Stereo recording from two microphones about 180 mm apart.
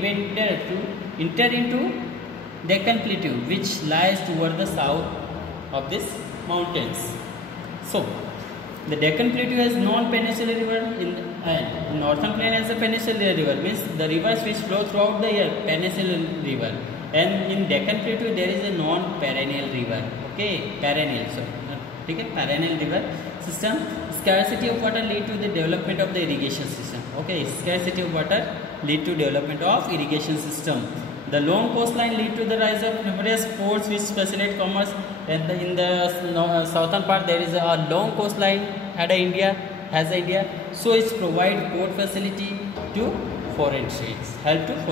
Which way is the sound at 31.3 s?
45° right (ahead or behind).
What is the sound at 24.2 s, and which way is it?
A man's voice, 50° right (ahead or behind).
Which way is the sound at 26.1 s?
50° right (ahead or behind).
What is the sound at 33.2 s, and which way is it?
A man's voice, 45° right (ahead or behind).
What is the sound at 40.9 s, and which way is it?
A man's voice, 40° right (ahead or behind).